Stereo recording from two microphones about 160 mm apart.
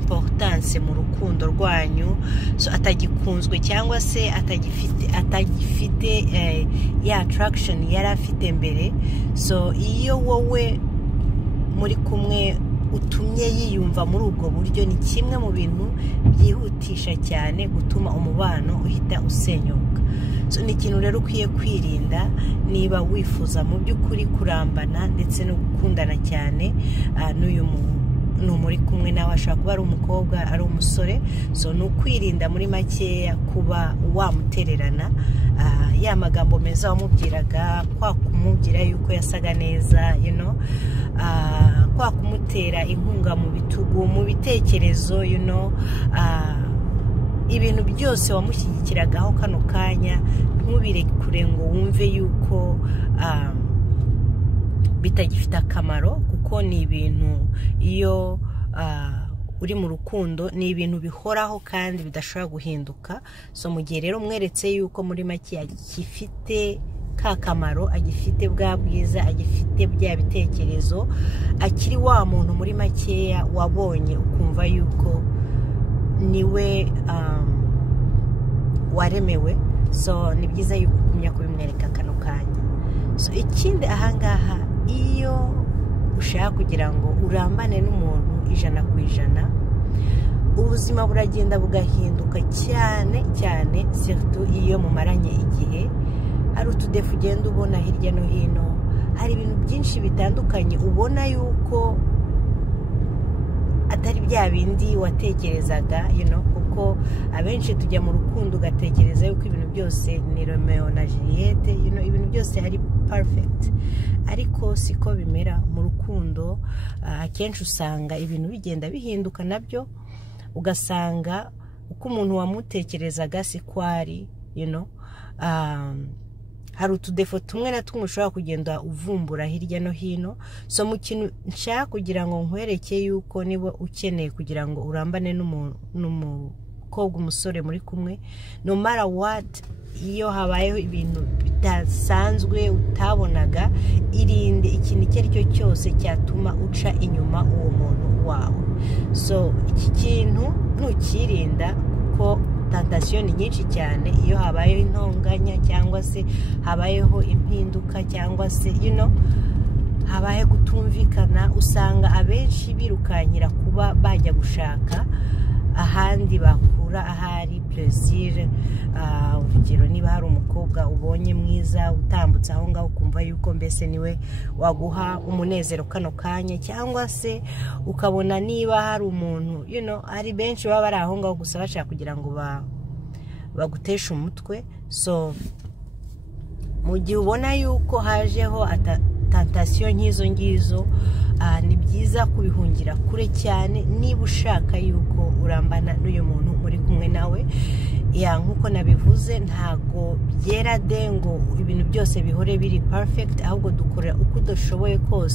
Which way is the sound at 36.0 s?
20° right (ahead or behind).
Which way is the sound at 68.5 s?
10° right (ahead or behind).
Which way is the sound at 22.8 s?
20° right (ahead or behind).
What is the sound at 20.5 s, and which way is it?
Speech, 20° right (ahead or behind).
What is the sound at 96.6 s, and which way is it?
Speech, 10° right (ahead or behind).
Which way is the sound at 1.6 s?
15° right (ahead or behind).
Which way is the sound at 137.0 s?
5° right (ahead or behind).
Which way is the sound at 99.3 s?
15° right (ahead or behind).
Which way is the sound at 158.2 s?
10° right (ahead or behind).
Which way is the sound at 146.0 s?
5° right (ahead or behind).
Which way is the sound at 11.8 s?
20° right (ahead or behind).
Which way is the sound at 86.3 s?
10° right (ahead or behind).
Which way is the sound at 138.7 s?
5° right (ahead or behind).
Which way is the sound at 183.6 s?
Centre (ahead or behind).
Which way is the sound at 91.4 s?
15° right (ahead or behind).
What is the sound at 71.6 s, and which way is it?
Speech, 10° right (ahead or behind).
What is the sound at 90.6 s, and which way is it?
Speech, 15° right (ahead or behind).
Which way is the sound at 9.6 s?
20° right (ahead or behind).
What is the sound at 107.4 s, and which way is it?
Speech, 10° right (ahead or behind).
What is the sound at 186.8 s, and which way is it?
Speech, 10° left (ahead or behind).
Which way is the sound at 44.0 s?
15° right (ahead or behind).